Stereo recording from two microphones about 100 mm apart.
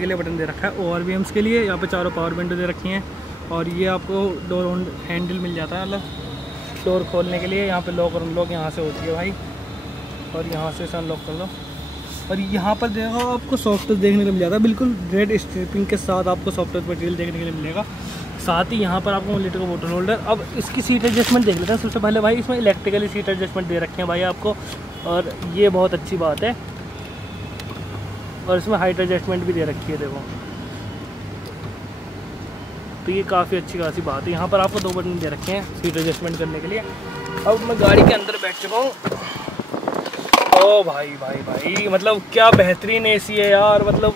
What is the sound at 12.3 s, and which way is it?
Speech, 10° right (ahead or behind).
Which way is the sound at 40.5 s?
15° right (ahead or behind).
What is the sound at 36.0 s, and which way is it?
Speech, 35° right (ahead or behind).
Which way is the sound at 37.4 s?
25° right (ahead or behind).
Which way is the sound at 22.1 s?
25° right (ahead or behind).